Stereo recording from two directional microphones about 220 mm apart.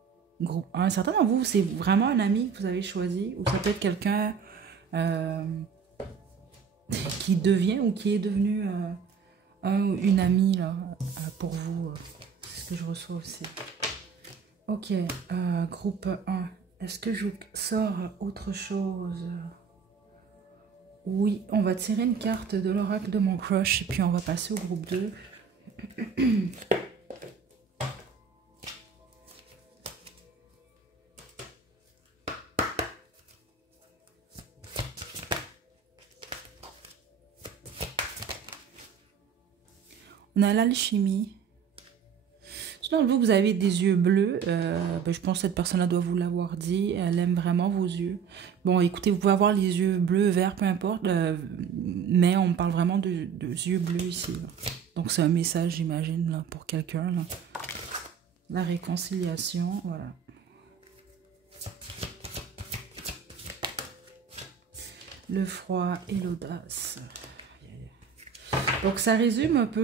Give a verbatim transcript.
groupe un. Certains d'entre vous, c'est vraiment un ami que vous avez choisi, ou ça peut être quelqu'un euh, qui devient ou qui est devenu euh, un ou une amie là, pour vous. C'est ce que je reçois aussi. Ok, euh, groupe un. Est-ce que je sors autre chose? Oui, on va tirer une carte de l'oracle de mon crush et puis on va passer au groupe deux. On a l'alchimie. Sinon, vous, vous avez des yeux bleus. Euh, ben, je pense que cette personne-là doit vous l'avoir dit. Elle aime vraiment vos yeux. Bon, écoutez, vous pouvez avoir les yeux bleus, verts, peu importe. Euh, mais on parle vraiment de, de yeux bleus ici. Là. Donc, c'est un message, j'imagine, pour quelqu'un. La réconciliation, voilà. Le froid et l'audace. Donc, ça résume un peu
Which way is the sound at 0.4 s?
50° right (ahead or behind).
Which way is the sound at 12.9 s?
50° right (ahead or behind).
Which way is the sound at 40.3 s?
50° right (ahead or behind).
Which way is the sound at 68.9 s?
50° right (ahead or behind).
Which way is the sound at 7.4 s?
50° right (ahead or behind).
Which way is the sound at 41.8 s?
25° right (ahead or behind).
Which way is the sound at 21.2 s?
45° right (ahead or behind).